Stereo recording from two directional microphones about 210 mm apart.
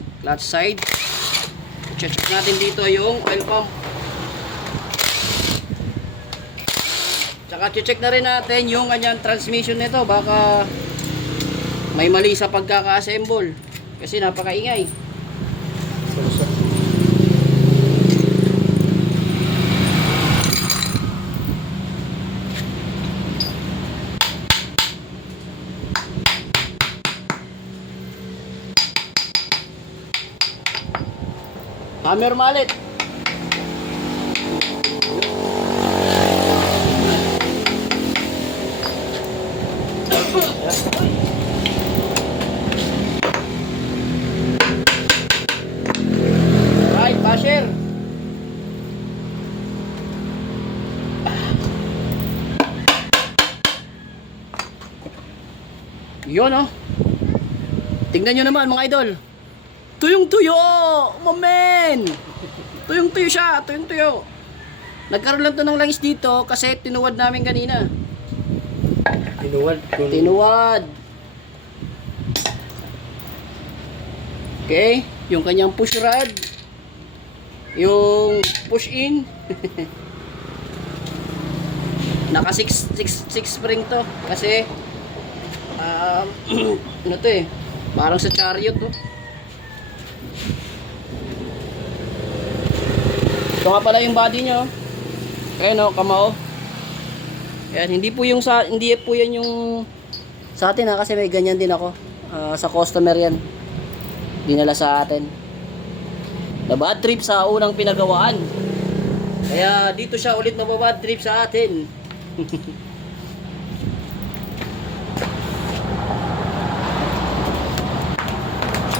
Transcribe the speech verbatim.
clutch side. Check natin dito yung oil pump. Tsaka check na rin natin yung kanyang transmission nito. Baka may mali sa pagkaka-assemble kasi napakaingay. Hammer mallet. Right, basher. Yun oh. Tingnan nyo naman mga idol. Tuyong-tuyo! Mamen! Tuyong-tuyo siya! Tuyong-tuyo! Nagkaroon lang to ng langis dito kasi tinuwad namin kanina. Tinuwad? Tinuwad! Okay. Yung kanyang push rod. Yung push in. Naka six spring to. Kasi uh, ano to eh. Parang sa chariot to. Ito nga pala yung body nyo. Ayan o, kamao. Ayan, hindi po yung sa hindi po yan yung sa atin ha, kasi may ganyan din ako. Uh, sa customer yan. Dinala sa atin. Na bad trip sa unang pinagawaan. Kaya dito siya ulit mababad trip sa atin.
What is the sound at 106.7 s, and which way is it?
Speech, 20° left (ahead or behind).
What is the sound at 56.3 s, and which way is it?
Speech, 50° left (ahead or behind).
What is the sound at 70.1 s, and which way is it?
Speech, 45° left (ahead or behind).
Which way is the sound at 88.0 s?
50° left (ahead or behind).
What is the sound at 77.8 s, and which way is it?
Speech, 45° left (ahead or behind).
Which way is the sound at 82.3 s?
50° left (ahead or behind).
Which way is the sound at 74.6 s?
45° left (ahead or behind).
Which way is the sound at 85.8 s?
45° left (ahead or behind).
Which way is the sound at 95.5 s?
20° left (ahead or behind).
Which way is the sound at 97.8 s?
40° left (ahead or behind).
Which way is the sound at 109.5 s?
45° left (ahead or behind).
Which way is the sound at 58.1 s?
50° left (ahead or behind).